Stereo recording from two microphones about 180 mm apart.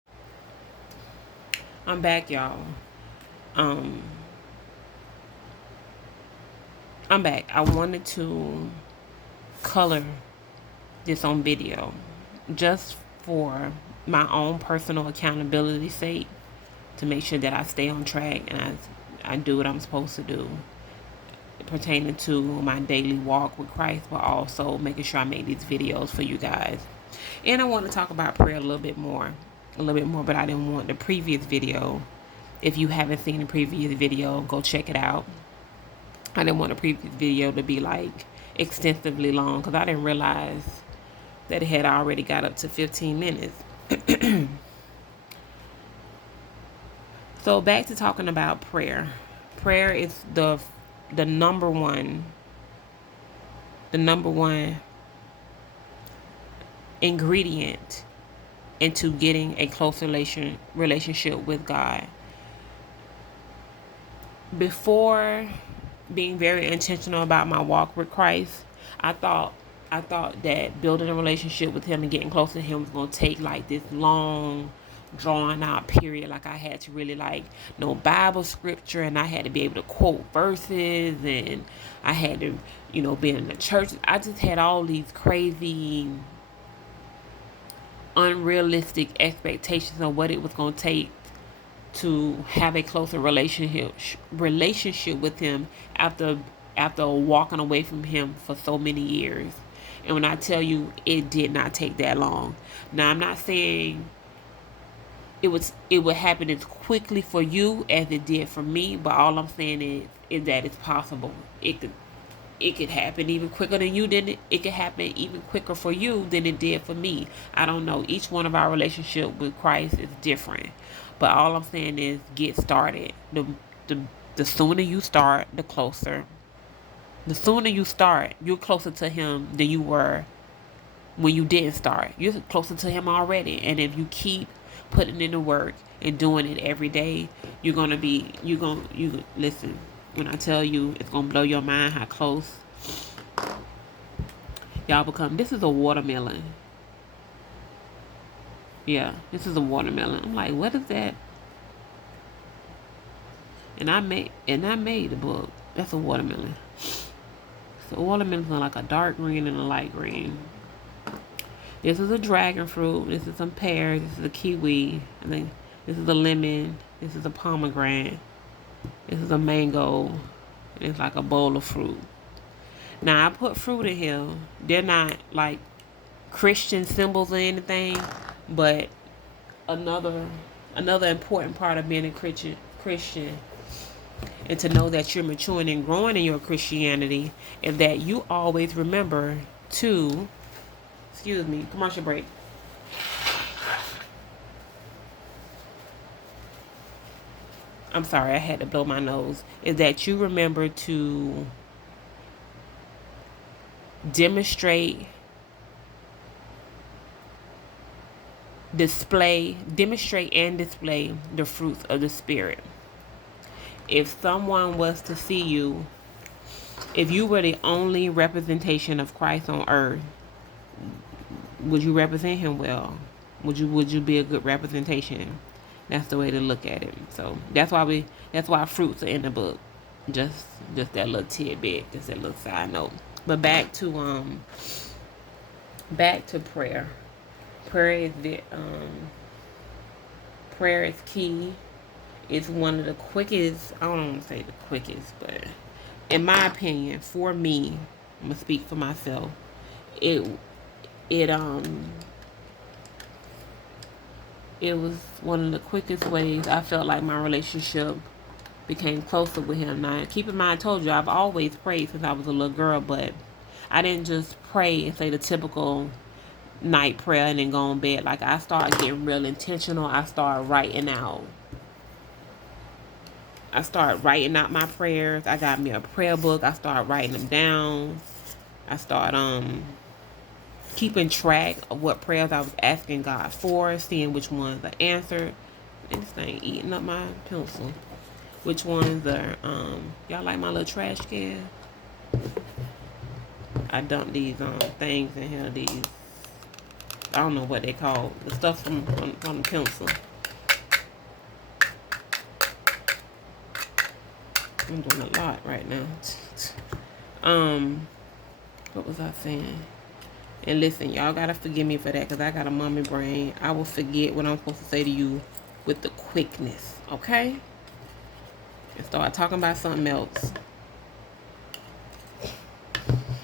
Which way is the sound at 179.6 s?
40° left (ahead or behind).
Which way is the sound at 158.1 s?
40° left (ahead or behind).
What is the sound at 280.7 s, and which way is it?
Speech, 45° left (ahead or behind).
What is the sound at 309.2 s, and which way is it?
Speech, 45° left (ahead or behind).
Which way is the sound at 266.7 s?
35° left (ahead or behind).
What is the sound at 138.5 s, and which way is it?
Speech, 45° left (ahead or behind).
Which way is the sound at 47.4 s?
45° left (ahead or behind).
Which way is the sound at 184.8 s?
55° left (ahead or behind).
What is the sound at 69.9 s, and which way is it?
Speech, 45° left (ahead or behind).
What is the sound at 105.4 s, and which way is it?
Speech, 50° left (ahead or behind).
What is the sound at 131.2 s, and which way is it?
Speech, 50° left (ahead or behind).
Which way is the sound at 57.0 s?
50° left (ahead or behind).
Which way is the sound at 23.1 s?
45° left (ahead or behind).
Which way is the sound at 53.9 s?
60° left (ahead or behind).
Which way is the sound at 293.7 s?
45° left (ahead or behind).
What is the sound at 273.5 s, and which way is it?
Speech, 40° left (ahead or behind).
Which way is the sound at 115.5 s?
45° left (ahead or behind).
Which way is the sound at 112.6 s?
50° left (ahead or behind).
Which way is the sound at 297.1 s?
40° left (ahead or behind).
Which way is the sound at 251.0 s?
25° left (ahead or behind).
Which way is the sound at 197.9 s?
45° left (ahead or behind).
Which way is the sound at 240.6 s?
60° left (ahead or behind).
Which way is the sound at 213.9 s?
40° left (ahead or behind).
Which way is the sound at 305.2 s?
50° left (ahead or behind).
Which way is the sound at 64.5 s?
50° left (ahead or behind).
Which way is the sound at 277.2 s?
40° left (ahead or behind).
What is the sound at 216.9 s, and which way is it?
A woman's voice, 40° left (ahead or behind).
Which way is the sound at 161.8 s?
45° left (ahead or behind).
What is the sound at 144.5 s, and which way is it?
Speech, 45° left (ahead or behind).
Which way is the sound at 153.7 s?
45° left (ahead or behind).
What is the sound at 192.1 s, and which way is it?
Speech, 35° left (ahead or behind).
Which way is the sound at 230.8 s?
45° left (ahead or behind).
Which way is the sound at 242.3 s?
60° left (ahead or behind).